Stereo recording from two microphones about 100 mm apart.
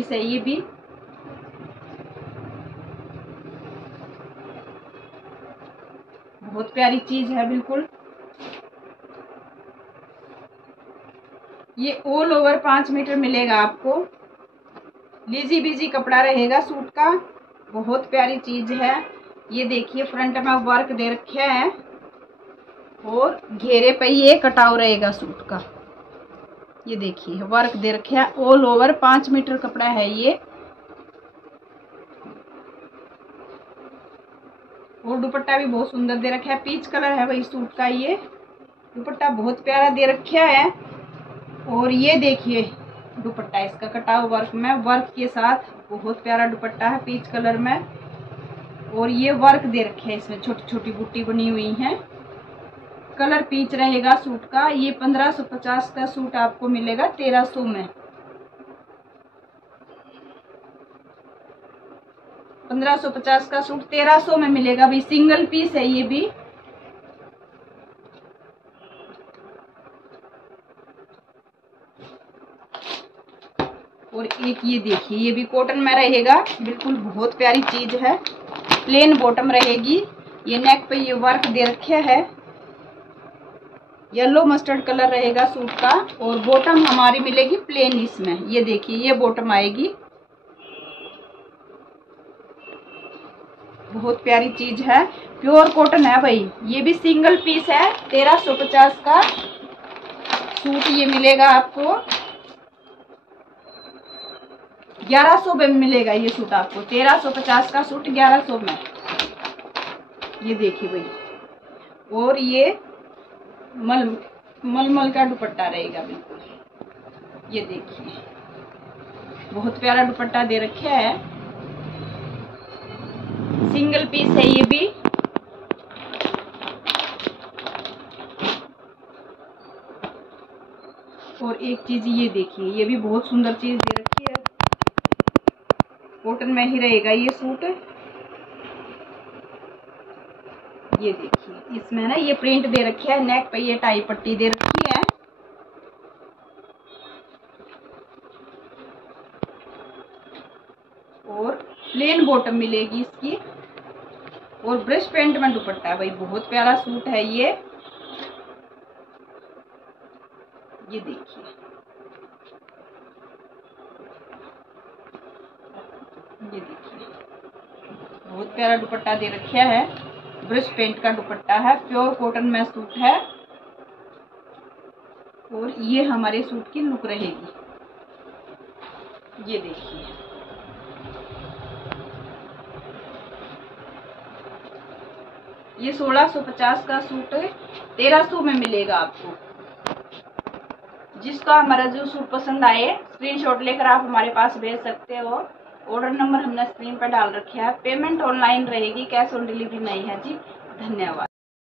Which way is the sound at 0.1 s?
5° left (ahead or behind).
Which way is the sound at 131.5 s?
15° left (ahead or behind).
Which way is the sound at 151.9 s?
10° left (ahead or behind).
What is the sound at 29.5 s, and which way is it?
A woman's voice, 45° left (ahead or behind).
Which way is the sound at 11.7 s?
Centre (ahead or behind).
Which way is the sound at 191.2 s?
5° left (ahead or behind).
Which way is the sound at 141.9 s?
20° left (ahead or behind).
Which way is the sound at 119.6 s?
10° left (ahead or behind).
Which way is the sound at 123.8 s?
5° left (ahead or behind).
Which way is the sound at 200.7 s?
15° left (ahead or behind).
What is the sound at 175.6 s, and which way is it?
A woman's voice, 10° left (ahead or behind).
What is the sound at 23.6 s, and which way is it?
A woman's voice, 20° left (ahead or behind).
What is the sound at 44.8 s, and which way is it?
A woman's voice, 5° left (ahead or behind).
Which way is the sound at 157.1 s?
10° left (ahead or behind).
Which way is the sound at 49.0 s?
Centre (ahead or behind).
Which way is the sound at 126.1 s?
5° left (ahead or behind).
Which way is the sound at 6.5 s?
10° right (ahead or behind).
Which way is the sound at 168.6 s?
15° left (ahead or behind).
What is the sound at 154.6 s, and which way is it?
A woman's voice, 5° left (ahead or behind).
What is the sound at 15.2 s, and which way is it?
A woman's voice, centre (ahead or behind).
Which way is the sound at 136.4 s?
15° left (ahead or behind).